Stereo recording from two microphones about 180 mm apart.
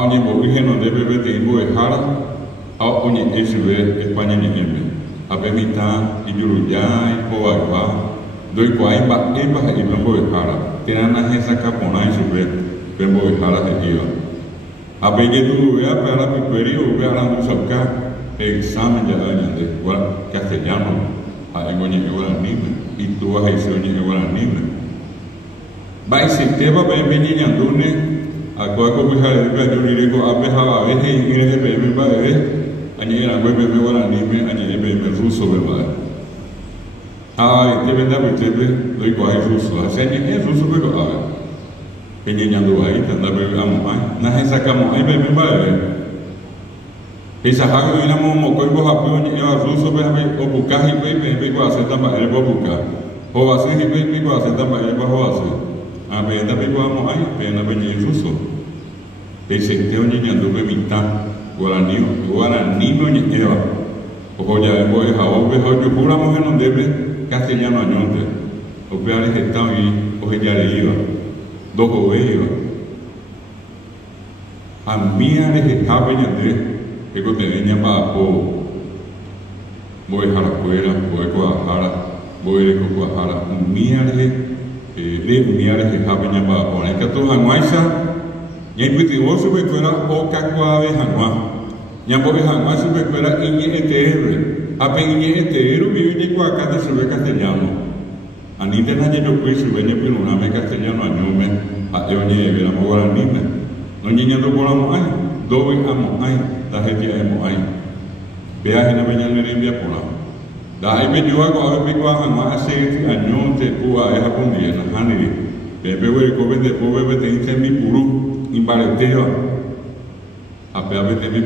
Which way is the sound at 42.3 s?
40° right (ahead or behind).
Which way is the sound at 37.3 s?
40° right (ahead or behind).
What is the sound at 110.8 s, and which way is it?
A man's voice, 40° right (ahead or behind).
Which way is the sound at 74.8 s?
40° right (ahead or behind).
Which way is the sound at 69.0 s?
40° right (ahead or behind).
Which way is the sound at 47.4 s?
40° right (ahead or behind).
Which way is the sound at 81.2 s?
40° right (ahead or behind).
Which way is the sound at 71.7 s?
40° right (ahead or behind).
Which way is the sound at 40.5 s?
40° right (ahead or behind).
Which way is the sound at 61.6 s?
40° right (ahead or behind).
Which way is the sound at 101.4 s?
40° right (ahead or behind).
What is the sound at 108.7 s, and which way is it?
A man's voice, 40° right (ahead or behind).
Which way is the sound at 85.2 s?
40° right (ahead or behind).